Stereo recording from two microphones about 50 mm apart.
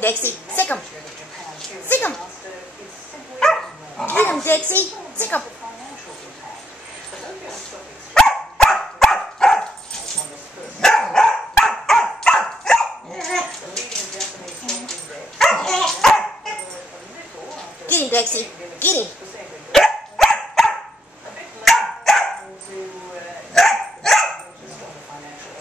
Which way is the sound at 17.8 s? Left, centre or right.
Left.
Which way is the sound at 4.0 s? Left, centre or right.
Left.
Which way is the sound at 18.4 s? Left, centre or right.
Left.